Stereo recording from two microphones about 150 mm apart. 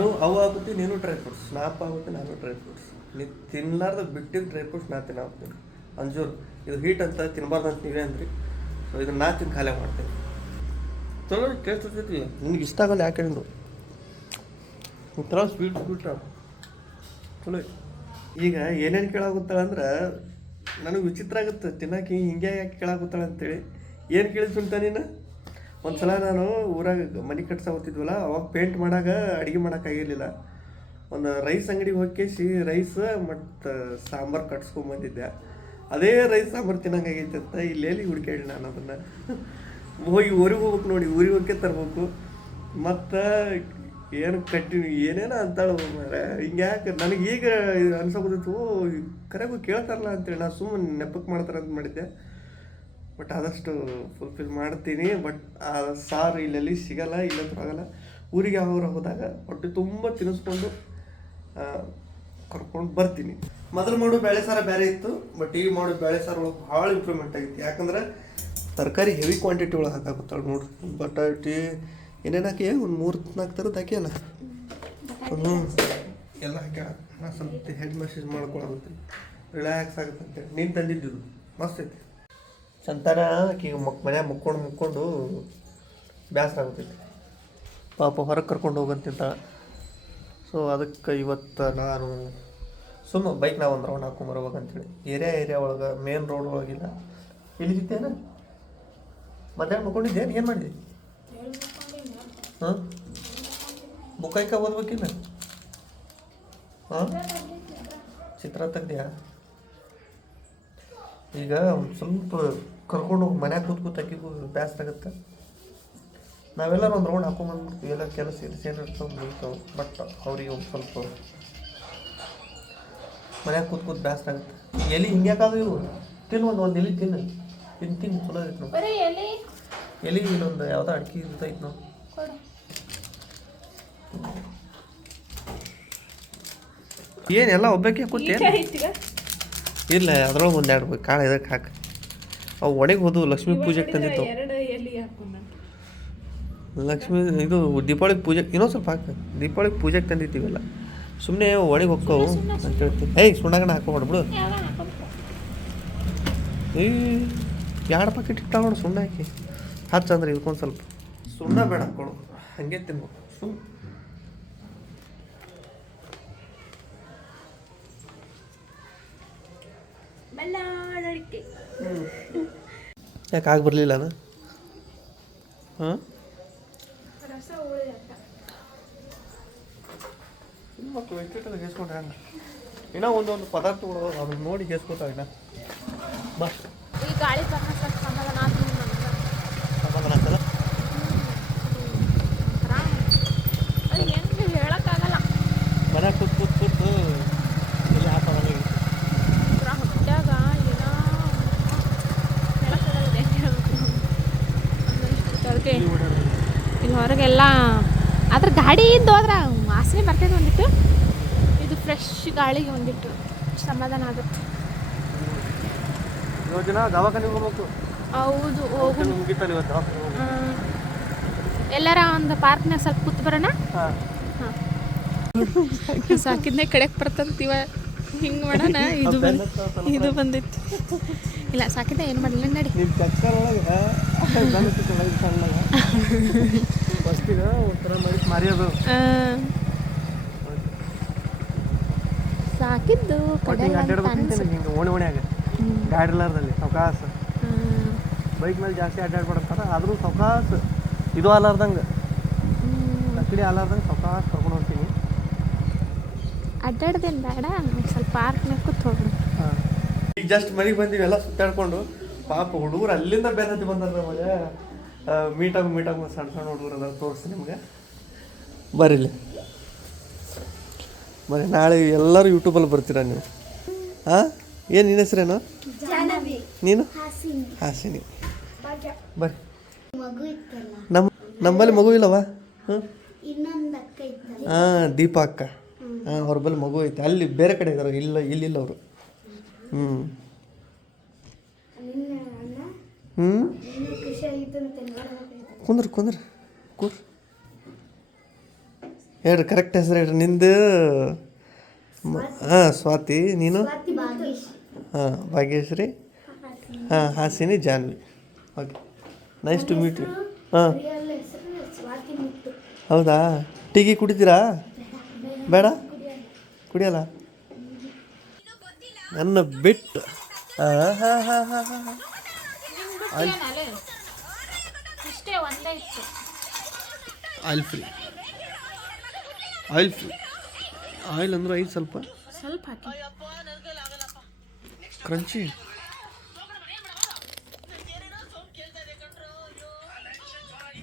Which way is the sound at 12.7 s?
10° left (ahead or behind).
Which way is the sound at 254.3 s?
45° right (ahead or behind).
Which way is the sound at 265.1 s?
10° left (ahead or behind).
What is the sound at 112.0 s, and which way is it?
Speech, 10° left (ahead or behind).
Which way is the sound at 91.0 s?
10° left (ahead or behind).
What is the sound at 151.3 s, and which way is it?
Speech, 35° left (ahead or behind).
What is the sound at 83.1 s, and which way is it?
Speech, 5° left (ahead or behind).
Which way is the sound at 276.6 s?
20° right (ahead or behind).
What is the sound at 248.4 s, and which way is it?
Speech, 15° right (ahead or behind).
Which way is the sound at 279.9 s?
5° left (ahead or behind).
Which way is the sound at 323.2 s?
25° left (ahead or behind).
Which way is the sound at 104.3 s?
35° left (ahead or behind).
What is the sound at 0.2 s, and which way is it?
Speech, 20° right (ahead or behind).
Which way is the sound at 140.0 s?
40° left (ahead or behind).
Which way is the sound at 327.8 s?
10° right (ahead or behind).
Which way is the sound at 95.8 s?
25° left (ahead or behind).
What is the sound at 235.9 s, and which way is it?
Speech, 20° left (ahead or behind).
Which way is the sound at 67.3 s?
15° left (ahead or behind).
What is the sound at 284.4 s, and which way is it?
A man's voice, 35° left (ahead or behind).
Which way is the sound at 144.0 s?
50° left (ahead or behind).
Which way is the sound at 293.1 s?
25° left (ahead or behind).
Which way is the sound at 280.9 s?
20° left (ahead or behind).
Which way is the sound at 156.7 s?
40° left (ahead or behind).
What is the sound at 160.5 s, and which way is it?
A woman's voice, 10° left (ahead or behind).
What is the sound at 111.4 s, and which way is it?
Speech, 30° left (ahead or behind).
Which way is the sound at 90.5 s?
5° left (ahead or behind).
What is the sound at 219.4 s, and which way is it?
Speech, 10° right (ahead or behind).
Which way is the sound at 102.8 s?
55° left (ahead or behind).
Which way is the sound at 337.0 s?
35° left (ahead or behind).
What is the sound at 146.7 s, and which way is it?
A man's voice, 30° left (ahead or behind).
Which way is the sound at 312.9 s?
20° left (ahead or behind).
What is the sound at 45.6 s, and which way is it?
Speech, 15° left (ahead or behind).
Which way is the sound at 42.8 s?
10° left (ahead or behind).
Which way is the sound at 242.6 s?
25° right (ahead or behind).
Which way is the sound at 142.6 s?
25° left (ahead or behind).